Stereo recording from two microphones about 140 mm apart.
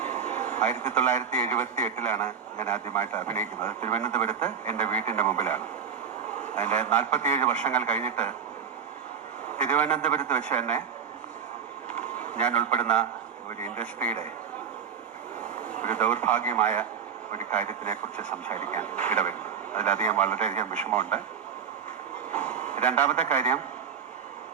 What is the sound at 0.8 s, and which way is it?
A man's voice, 15° left (ahead or behind).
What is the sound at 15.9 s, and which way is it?
Speech, 10° left (ahead or behind).